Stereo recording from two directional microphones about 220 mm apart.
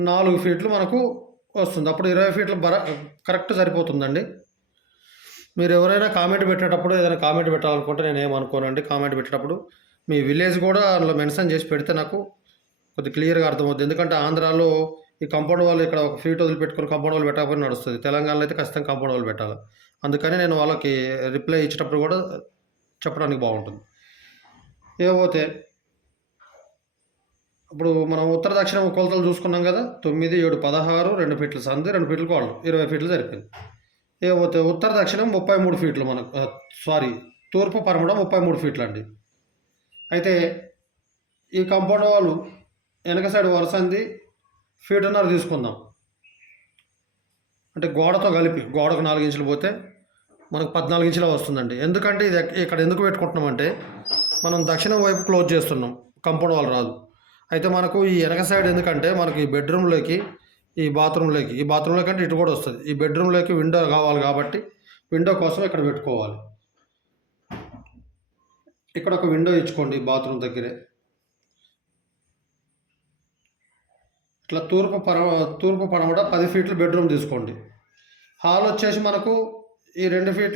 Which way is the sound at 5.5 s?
45° right (ahead or behind).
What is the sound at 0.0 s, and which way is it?
Speech, 55° right (ahead or behind).